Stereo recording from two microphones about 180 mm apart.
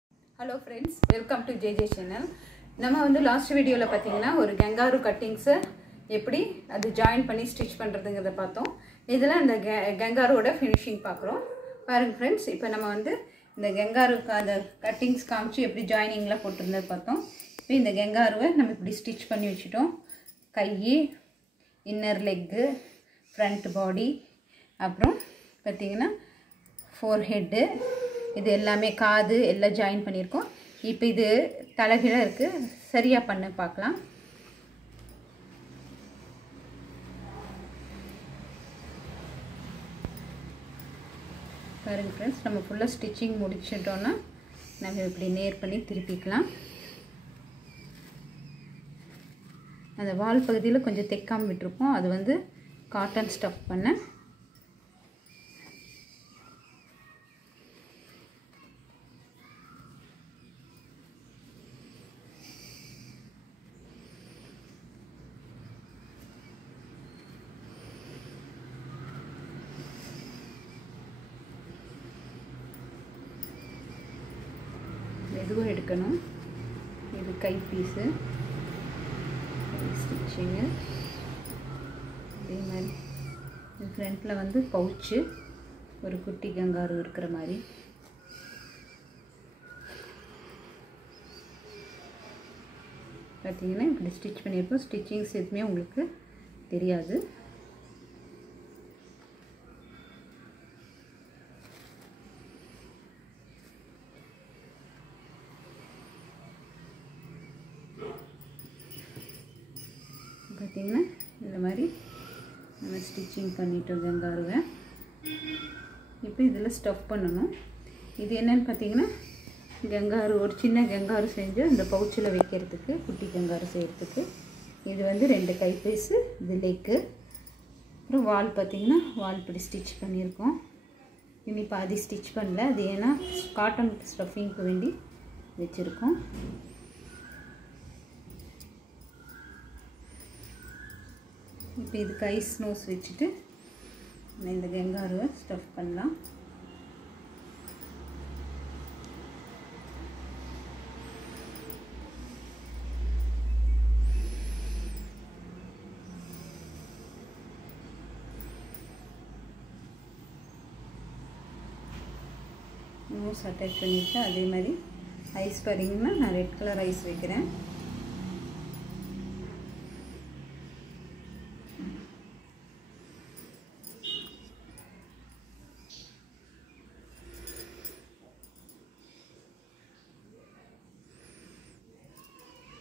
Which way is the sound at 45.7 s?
5° left (ahead or behind).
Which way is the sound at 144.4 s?
10° left (ahead or behind).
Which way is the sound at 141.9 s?
5° left (ahead or behind).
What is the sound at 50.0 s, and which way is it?
Speech, 5° left (ahead or behind).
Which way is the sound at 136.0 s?
15° left (ahead or behind).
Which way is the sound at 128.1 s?
10° left (ahead or behind).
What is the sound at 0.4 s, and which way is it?
A woman's voice, 5° left (ahead or behind).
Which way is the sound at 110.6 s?
5° left (ahead or behind).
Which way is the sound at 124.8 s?
20° left (ahead or behind).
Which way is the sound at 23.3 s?
Centre (ahead or behind).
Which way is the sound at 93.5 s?
Centre (ahead or behind).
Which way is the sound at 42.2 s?
Centre (ahead or behind).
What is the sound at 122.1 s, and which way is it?
A woman's voice, 15° left (ahead or behind).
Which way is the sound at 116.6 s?
5° left (ahead or behind).